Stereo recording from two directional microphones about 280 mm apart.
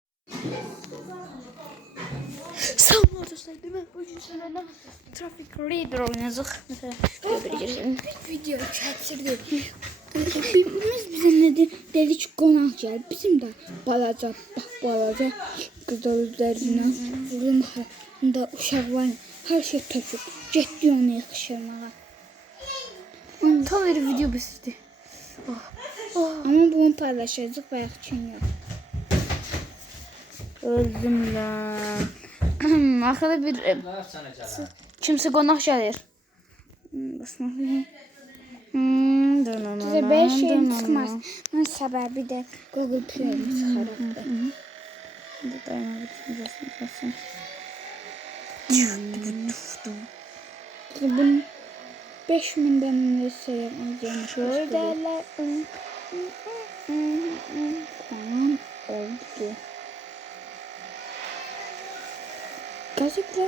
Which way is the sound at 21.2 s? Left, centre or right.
Right.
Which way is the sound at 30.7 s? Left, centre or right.
Centre.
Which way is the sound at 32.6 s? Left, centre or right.
Centre.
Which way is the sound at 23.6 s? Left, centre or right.
Centre.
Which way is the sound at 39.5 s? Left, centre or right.
Centre.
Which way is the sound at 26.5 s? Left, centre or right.
Right.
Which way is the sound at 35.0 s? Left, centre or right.
Centre.